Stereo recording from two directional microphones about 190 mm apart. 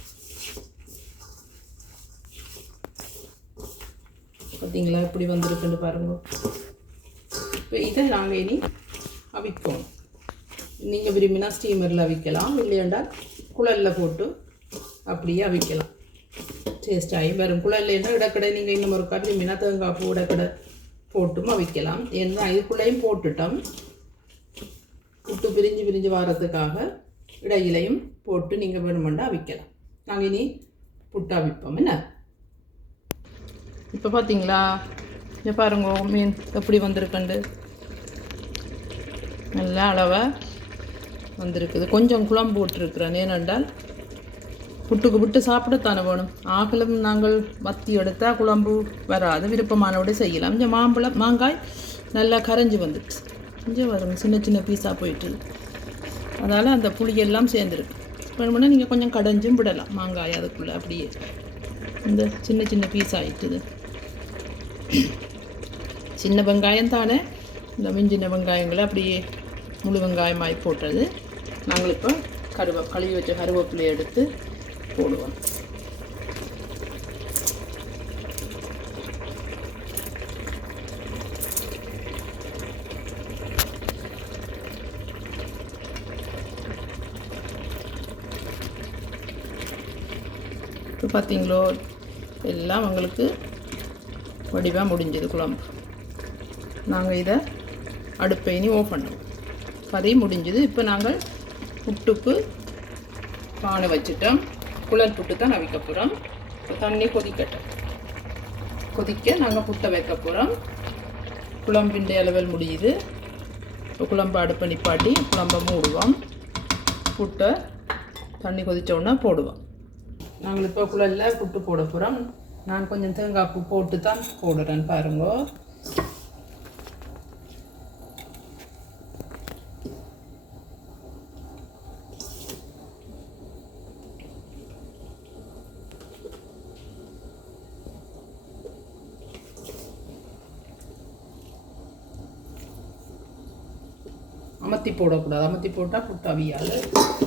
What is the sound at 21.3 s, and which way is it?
Speech, 45° right (ahead or behind).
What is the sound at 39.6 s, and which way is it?
Speech, 15° left (ahead or behind).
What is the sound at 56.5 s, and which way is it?
Speech, 20° left (ahead or behind).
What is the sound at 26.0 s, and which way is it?
Speech, 40° right (ahead or behind).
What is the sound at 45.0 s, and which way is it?
Speech, 15° left (ahead or behind).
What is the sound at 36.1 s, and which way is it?
Speech, 20° left (ahead or behind).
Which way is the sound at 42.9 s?
20° left (ahead or behind).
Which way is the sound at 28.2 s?
45° right (ahead or behind).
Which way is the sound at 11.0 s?
45° right (ahead or behind).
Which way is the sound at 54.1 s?
20° left (ahead or behind).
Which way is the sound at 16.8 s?
45° right (ahead or behind).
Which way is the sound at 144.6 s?
50° right (ahead or behind).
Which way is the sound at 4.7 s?
50° right (ahead or behind).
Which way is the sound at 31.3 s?
45° right (ahead or behind).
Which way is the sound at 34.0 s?
20° left (ahead or behind).